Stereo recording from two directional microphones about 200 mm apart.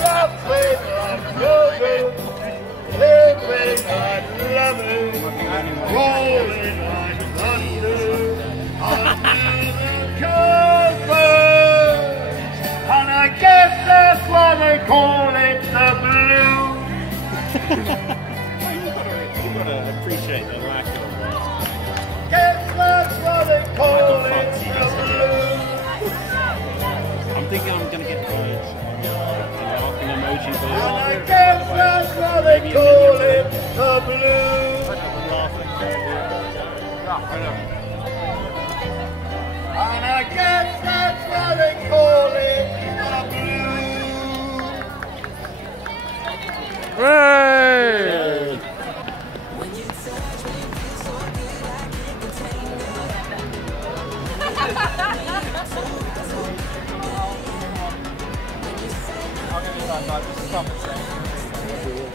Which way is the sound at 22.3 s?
20° right (ahead or behind).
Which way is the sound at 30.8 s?
15° right (ahead or behind).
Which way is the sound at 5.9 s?
25° right (ahead or behind).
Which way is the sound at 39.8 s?
10° right (ahead or behind).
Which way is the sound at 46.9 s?
15° right (ahead or behind).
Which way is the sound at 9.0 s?
35° left (ahead or behind).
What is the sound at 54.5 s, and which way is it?
Music, centre (ahead or behind).